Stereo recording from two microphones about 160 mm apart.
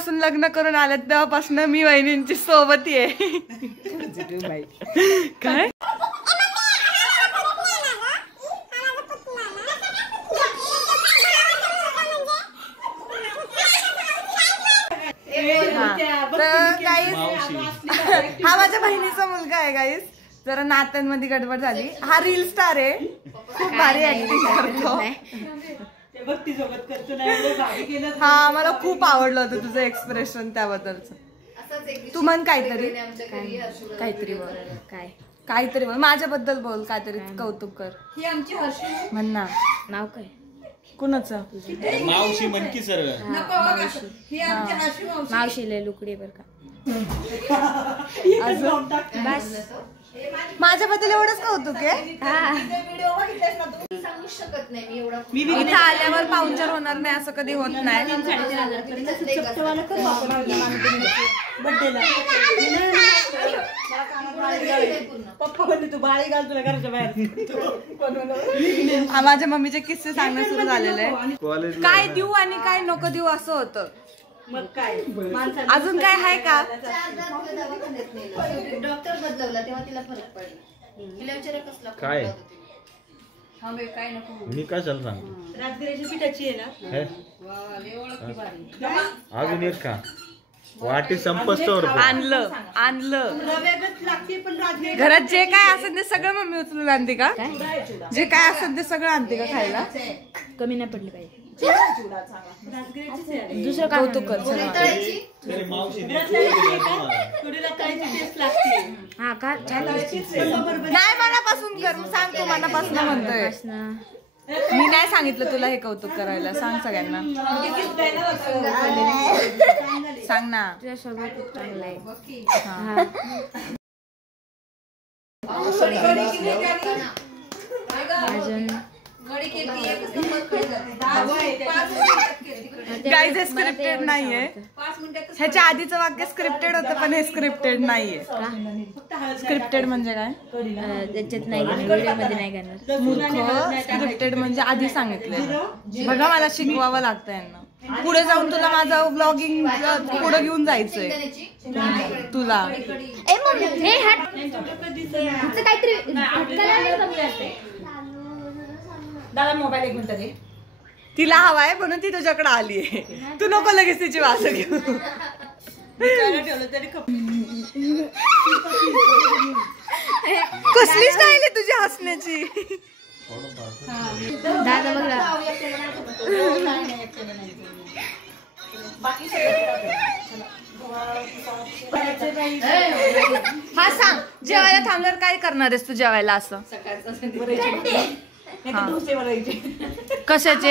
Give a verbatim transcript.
लग्न करून आल्यात तेव्हापासून मी वहिनींची सोबती आहे. काय हा माझ्या बहिणीचा मुलगा आहे गाईस. जरा नात्यांमध्ये गडबड झाली. हा रील स्टार आहे, खूप भारी ऍक्टिंग करतो. हा मला खूप आवडलं होतं तुझं एक्सप्रेशन त्याबद्दलच. तू म्हण काहीतरी काहीतरी बोल काय काहीतरी बोल माझ्याबद्दल बोल काहीतरी कौतुक कर. ही आमची हर्षू म्हण ना. नाव काय कुणाचं? मावशी म्हण की सर. मावशी लय लुकडी बर का. माझ्याबद्दल एवढंच कौतुक आहे. इथं आल्यावर पाहुणचार होणार नाही असं कधी होत नाही. माझ्या मम्मीचे किस्से सांगणं सुरू झालेले आहे. काय देऊ आणि काय नको देऊ असं होतं. मग काय अजून काय आहे का? डॉक्टर बदलवला तेव्हा तिला फरक पडला. काय काय नको मी काय चाल सांग. राजगिराची पिठाची आहे ना. अजून एक का वाटी संपस्तवर आणलं आणलं घरात जे काय असेल ते सगळं मम्मी उचलून आणते का? जे काय असेल ते सगळं आणते का खायला? कमी नाही पडली पाहिजे. दुसरं कौतुक कर. हा का नाही मनापासून कर. सांगतो मनापासून म्हणतोय. मी नाही सांगितलं तुला हे कौतुक करायला. सांग सगळ्यांना सांग ना. तुझ्या सगळं खूप चांगलं आहे. अजून गाईज हे स्क्रिप्टेड नाहीये. ह्याच्या आधीचं वाक्य स्क्रिप्टेड होतं पण हे स्क्रिप्टेड नाहीये. स्क्रिप्टेड म्हणजे काय? त्याच्यात नाही व्हिडिओमध्ये नाही करणार. मूर्ख. स्क्रिप्टेड म्हणजे आधी सांगितलंय. बघा मला शिकवावं लागतं यांना. पुढे जाऊन तुला माझं ब्लॉगिंग पुढे घेऊन जायचंय तुला. दादा मोबाईल एक मिनिट दे. तिला हवाय म्हणून ती तुझ्याकडे आली आहे. तू नको लगेच तिची वास घेऊ. कसली स्टाईल आहे तुझी हसण्याची. दादा बघा हा सांग जेवायला थांबल्यावर काय करणार आहेस तू जेवायला? असं कशाचे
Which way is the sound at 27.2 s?
20° left (ahead or behind).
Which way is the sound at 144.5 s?
20° left (ahead or behind).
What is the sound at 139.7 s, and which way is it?
A woman's voice, 15° left (ahead or behind).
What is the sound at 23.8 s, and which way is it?
Speech, 20° left (ahead or behind).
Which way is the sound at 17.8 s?
25° left (ahead or behind).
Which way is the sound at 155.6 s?
70° right (ahead or behind).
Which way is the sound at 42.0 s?
60° left (ahead or behind).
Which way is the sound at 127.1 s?
15° right (ahead or behind).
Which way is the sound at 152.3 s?
25° left (ahead or behind).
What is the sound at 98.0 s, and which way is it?
A woman's voice, 10° left (ahead or behind).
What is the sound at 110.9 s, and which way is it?
A child's voice, 20° left (ahead or behind).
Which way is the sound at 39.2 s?
20° left (ahead or behind).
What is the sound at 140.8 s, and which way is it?
A woman's voice, 5° right (ahead or behind).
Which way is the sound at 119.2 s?
20° right (ahead or behind).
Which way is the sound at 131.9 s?
35° right (ahead or behind).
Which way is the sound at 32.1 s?
20° left (ahead or behind).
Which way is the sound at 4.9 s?
Centre (ahead or behind).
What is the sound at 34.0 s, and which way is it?
A woman's voice, 20° left (ahead or behind).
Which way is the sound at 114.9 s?
35° left (ahead or behind).